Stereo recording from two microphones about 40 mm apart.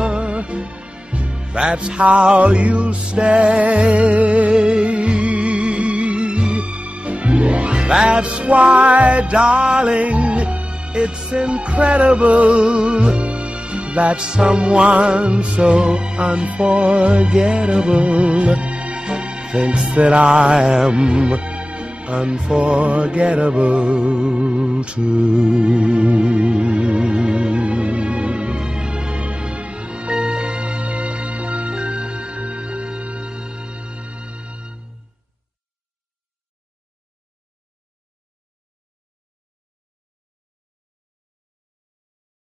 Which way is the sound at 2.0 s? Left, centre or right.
Right.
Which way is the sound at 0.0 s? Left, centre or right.
Right.